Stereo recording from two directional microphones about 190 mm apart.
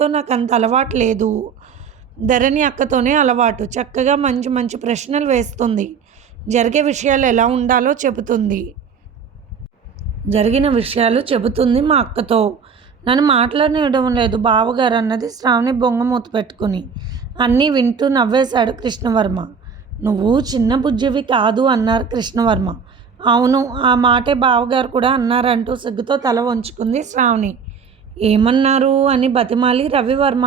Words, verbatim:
అక్కతో నాకు అంత అలవాటు లేదు. ధరణి అక్కతోనే అలవాటు. చక్కగా మంచి మంచి ప్రశ్నలు వేస్తుంది. జరిగే విషయాలు ఎలా ఉండాలో చెబుతుంది. జరిగిన విషయాలు చెబుతుంది మా అక్కతో. నన్ను మాట్లాడనివ్వడం లేదు బావగారు అన్నది శ్రావణి బొంగమూత పెట్టుకుని. అన్నీ వింటూ నవ్వేశాడు కృష్ణవర్మ. నువ్వు చిన్న బుజ్జివి కాదు అన్నారు కృష్ణవర్మ. అవును, ఆ మాటే బావగారు కూడా అన్నారంటూ సిగ్గుతో తల వంచుకుంది శ్రావణి. ఏమన్నారు అని బతిమాలి రవివర్మ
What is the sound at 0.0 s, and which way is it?
A woman's voice, 35° right (ahead or behind).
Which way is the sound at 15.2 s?
20° right (ahead or behind).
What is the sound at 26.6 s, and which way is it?
A woman's voice, 35° right (ahead or behind).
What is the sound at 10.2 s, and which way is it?
Speech, 30° right (ahead or behind).